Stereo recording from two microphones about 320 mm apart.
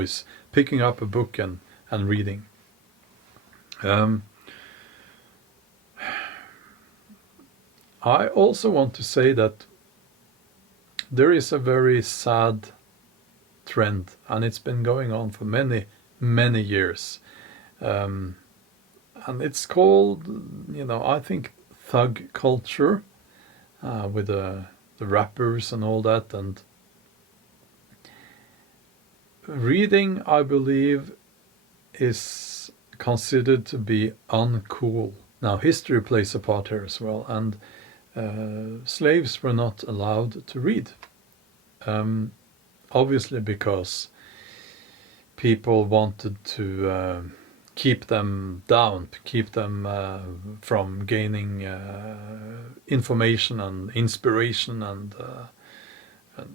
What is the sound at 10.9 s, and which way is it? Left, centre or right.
Speech, centre.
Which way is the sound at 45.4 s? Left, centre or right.
Centre.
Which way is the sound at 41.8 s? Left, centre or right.
Centre.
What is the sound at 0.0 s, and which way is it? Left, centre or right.
Speech, centre.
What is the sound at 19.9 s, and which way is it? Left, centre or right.
Speech, right.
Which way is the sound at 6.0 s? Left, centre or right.
Centre.